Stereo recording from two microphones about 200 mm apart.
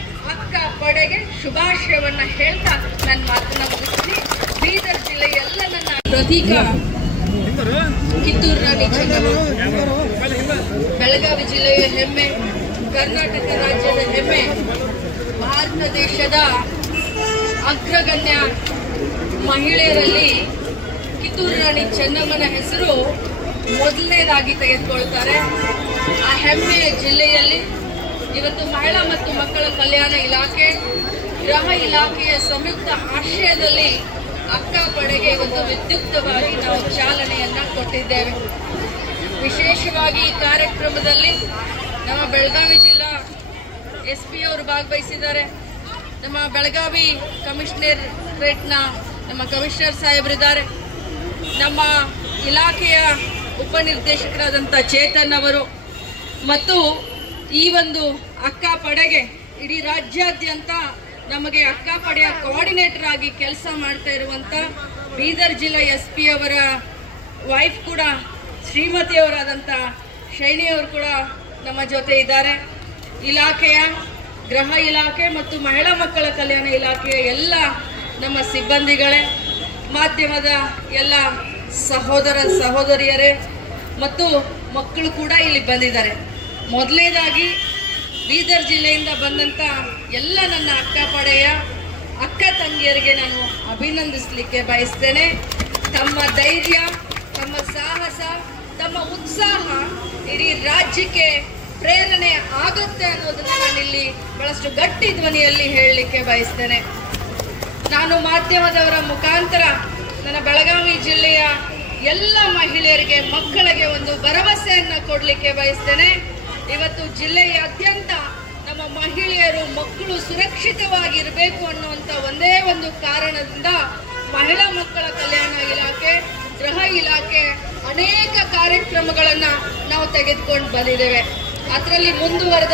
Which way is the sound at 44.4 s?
50° left (ahead or behind).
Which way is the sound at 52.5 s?
50° left (ahead or behind).